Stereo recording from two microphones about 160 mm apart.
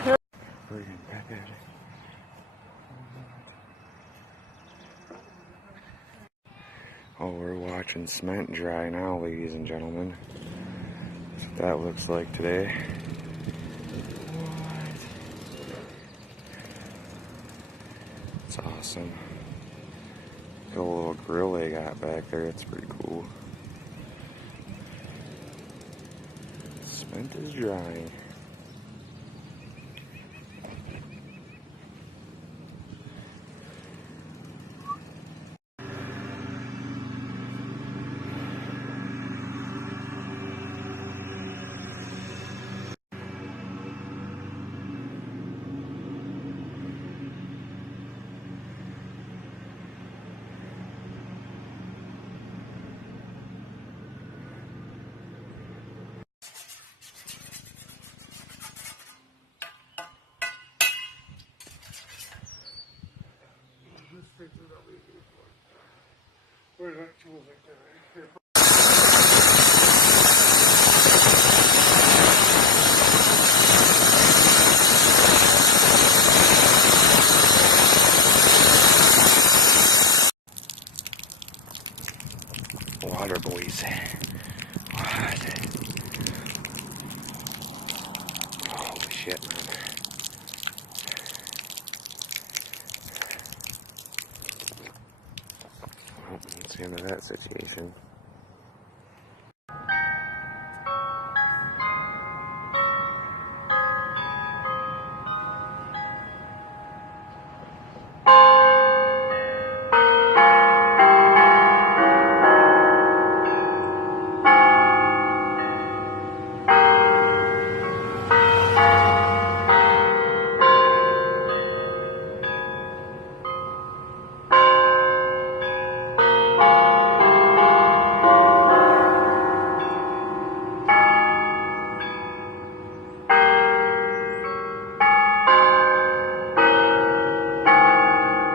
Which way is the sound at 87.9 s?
35° right (ahead or behind).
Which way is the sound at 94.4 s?
15° right (ahead or behind).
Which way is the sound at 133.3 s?
65° right (ahead or behind).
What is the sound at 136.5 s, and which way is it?
Church bell, 65° right (ahead or behind).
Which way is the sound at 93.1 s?
20° right (ahead or behind).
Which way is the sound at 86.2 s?
15° right (ahead or behind).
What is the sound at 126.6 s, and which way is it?
Change ringing, 40° right (ahead or behind).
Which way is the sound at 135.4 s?
10° left (ahead or behind).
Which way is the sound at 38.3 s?
15° right (ahead or behind).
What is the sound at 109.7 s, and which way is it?
Music, 20° left (ahead or behind).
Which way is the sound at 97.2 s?
15° left (ahead or behind).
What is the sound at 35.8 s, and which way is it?
Vehicle, 10° right (ahead or behind).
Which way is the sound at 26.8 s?
10° left (ahead or behind).